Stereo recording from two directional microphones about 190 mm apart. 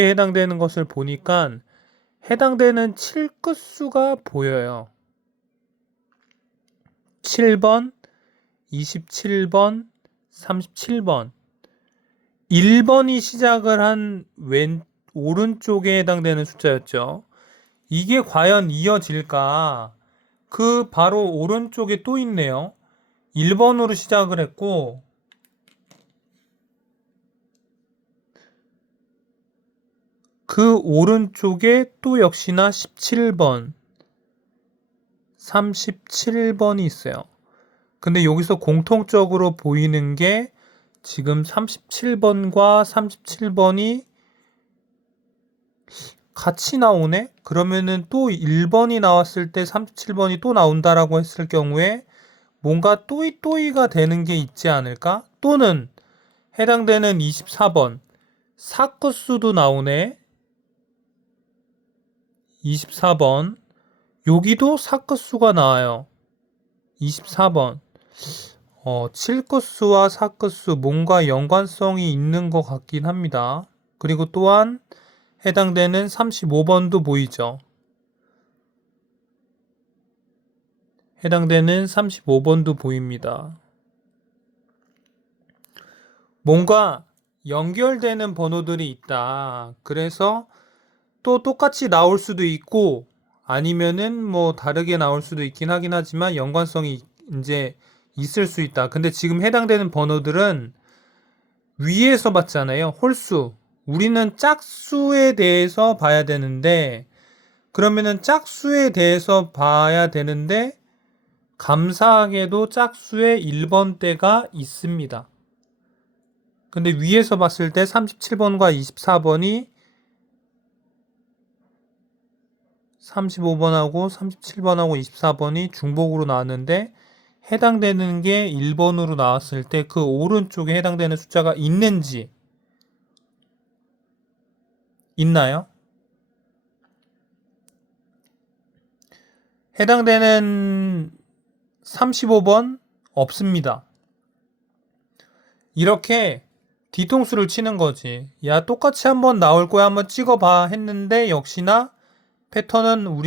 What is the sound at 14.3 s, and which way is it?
Speech, 20° right (ahead or behind).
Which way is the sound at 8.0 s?
25° right (ahead or behind).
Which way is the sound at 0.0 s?
25° right (ahead or behind).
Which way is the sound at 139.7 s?
20° right (ahead or behind).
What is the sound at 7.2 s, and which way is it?
Speech, 25° right (ahead or behind).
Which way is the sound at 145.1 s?
20° right (ahead or behind).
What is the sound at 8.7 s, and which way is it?
Speech, 20° right (ahead or behind).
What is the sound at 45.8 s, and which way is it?
Speech, 20° right (ahead or behind).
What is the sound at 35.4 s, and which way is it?
Speech, 20° right (ahead or behind).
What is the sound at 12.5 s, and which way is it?
Speech, 25° right (ahead or behind).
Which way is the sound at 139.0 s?
20° right (ahead or behind).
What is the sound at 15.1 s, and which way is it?
Speech, 25° right (ahead or behind).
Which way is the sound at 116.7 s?
25° right (ahead or behind).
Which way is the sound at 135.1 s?
20° right (ahead or behind).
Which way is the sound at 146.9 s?
20° right (ahead or behind).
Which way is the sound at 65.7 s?
25° right (ahead or behind).